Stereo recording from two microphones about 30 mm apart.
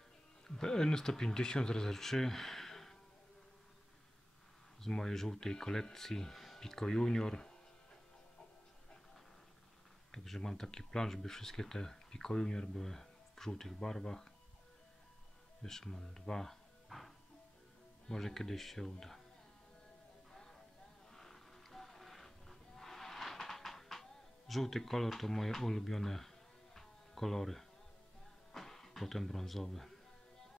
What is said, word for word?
B N sto pięćdziesiąt zero zero trzy z mojej żółtej kolekcji Pico Junior. Także mam taki plan, żeby wszystkie te Pico Junior były w żółtych barwach. Jeszcze mam dwa. Może kiedyś się uda. Żółty kolor to moje ulubione kolory. Potem brązowy.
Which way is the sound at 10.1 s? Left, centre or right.
Centre.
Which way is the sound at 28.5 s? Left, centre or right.
Centre.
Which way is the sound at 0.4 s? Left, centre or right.
Left.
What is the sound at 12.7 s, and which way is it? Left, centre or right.
Speech, centre.